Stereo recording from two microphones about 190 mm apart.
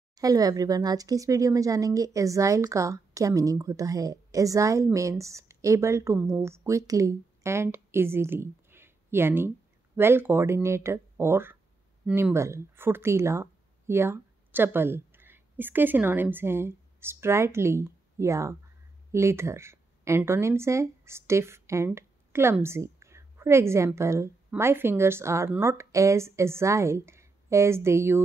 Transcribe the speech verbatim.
Hello everyone, आज की इस वीडियो में जानेंगे एजाइल का क्या मीनिंग होता है। Agile means able to move quickly and easily, यानी वेल कोऑर्डिनेटेड और निम्बल, फुर्तीला या चपल। इसके सिनोनिम्स हैं स्प्राइटली या लीथर। एंटोनिम्स हैं stiff and clumsy. For example, my fingers are not as agile as they use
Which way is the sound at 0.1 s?
20° right (ahead or behind).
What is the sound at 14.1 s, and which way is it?
A woman's voice, 10° right (ahead or behind).